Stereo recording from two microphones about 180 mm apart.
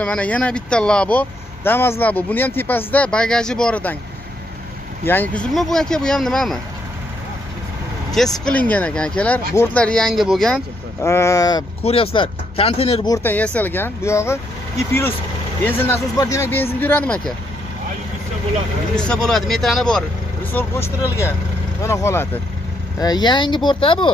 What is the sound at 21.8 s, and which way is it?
Speech, 15° left (ahead or behind).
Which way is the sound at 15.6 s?
10° left (ahead or behind).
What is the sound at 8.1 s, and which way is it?
Speech, 5° left (ahead or behind).